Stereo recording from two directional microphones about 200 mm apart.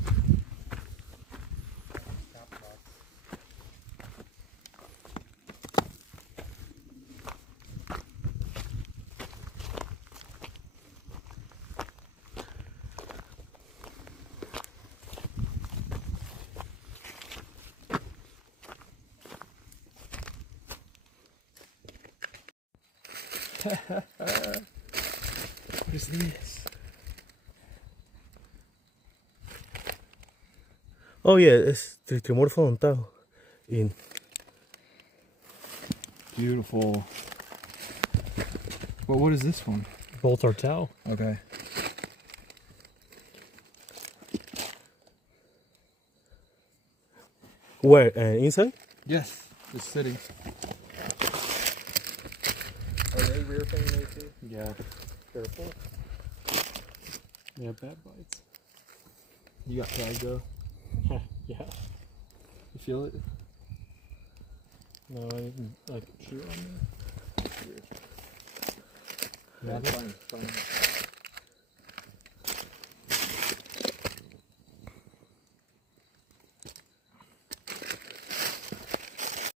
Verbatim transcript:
What is this? Oh yeah, it's the Trimorpho ontao in beautiful. What what is this one? Bolt Artao. Okay. Where uh, inside? Yes, it's sitting. Are they rear fin there too? Yeah. Careful. Yeah, bad bites. You got tag though? Yeah. You feel it? No, I didn't like shoot on there. Yeah, it's fine, it's fine.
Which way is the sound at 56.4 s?
30° right (ahead or behind).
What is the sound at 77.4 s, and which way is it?
Crumpling, 50° right (ahead or behind).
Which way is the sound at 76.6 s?
45° right (ahead or behind).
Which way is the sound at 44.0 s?
35° right (ahead or behind).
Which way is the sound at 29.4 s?
45° right (ahead or behind).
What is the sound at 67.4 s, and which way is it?
Horse, 50° right (ahead or behind).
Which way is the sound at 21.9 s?
45° right (ahead or behind).